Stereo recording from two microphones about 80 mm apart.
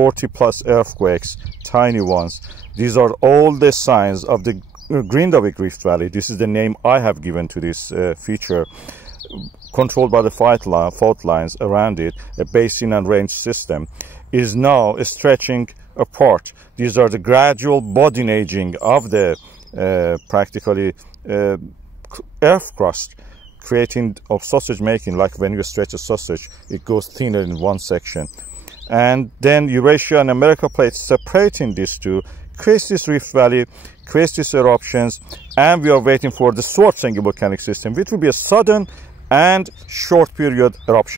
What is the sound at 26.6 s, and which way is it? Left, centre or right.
Speech, right.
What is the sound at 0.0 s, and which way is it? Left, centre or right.
Speech, right.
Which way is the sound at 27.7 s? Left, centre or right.
Right.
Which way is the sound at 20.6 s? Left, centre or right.
Right.